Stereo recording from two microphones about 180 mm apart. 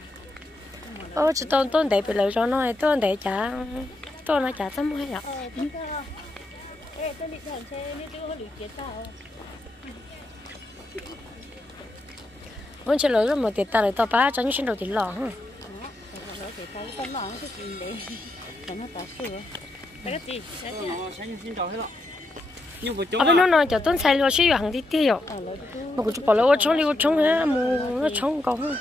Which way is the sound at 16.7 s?
40° left (ahead or behind).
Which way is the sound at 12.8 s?
5° right (ahead or behind).